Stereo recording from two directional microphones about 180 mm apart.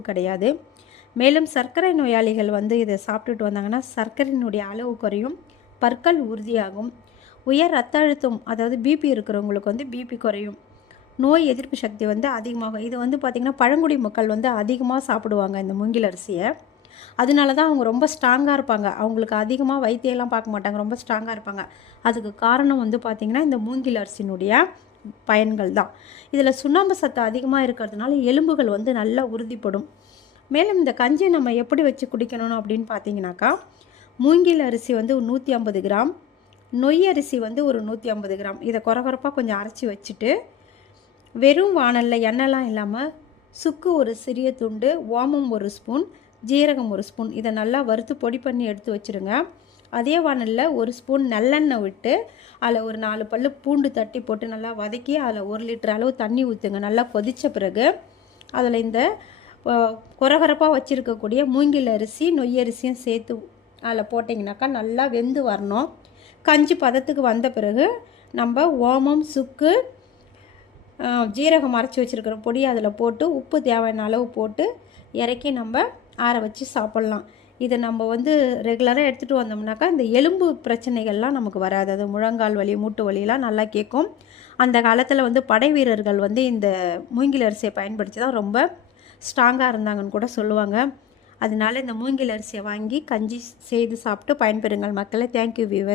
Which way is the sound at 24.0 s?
35° left (ahead or behind).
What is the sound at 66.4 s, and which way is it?
A woman's voice, 35° left (ahead or behind).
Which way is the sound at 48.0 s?
35° left (ahead or behind).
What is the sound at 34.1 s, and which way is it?
A woman's voice, 30° left (ahead or behind).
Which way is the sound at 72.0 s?
30° left (ahead or behind).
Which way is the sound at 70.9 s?
30° left (ahead or behind).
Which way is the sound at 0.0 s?
35° left (ahead or behind).